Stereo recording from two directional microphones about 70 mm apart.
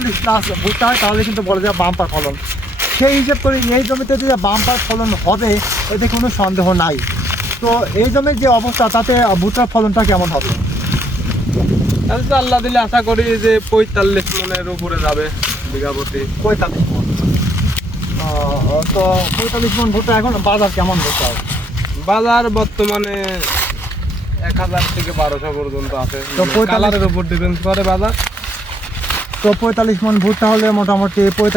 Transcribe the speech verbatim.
Plus ভুট্টা হয় তাহলে কিন্তু বলা যায় বাম্পার ফলন। সেই হিসাব করে এই জমিতে যে বাম্পার ফলন হবে এতে কোনো সন্দেহ নাই। তো এই জমির যে অবস্থা তাতে ভুট্টার ফলনটা কেমন হবে? তাহলে তো আল্লাহ দিলে আশা করি যে পঁয়তাল্লিশ মনের উপরে যাবে বিঘা প্রতি। পঁয়তাল্লিশ মন, তো পঁয়তাল্লিশ মন ভুট্টা এখন বাজার কেমন হচ্ছে? বাজার বর্তমানে এক হাজার থেকে বারোশো পর্যন্ত আছে, তো কালারের উপর ডিপেন্ড করে বাজার। তো পঁয়তাল্লিশ মন ভুট্টা হলে মোটামুটি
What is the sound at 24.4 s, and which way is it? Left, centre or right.
Speech, centre.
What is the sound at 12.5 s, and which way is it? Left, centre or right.
Speech, centre.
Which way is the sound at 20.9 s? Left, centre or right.
Left.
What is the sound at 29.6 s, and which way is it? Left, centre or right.
Speech, left.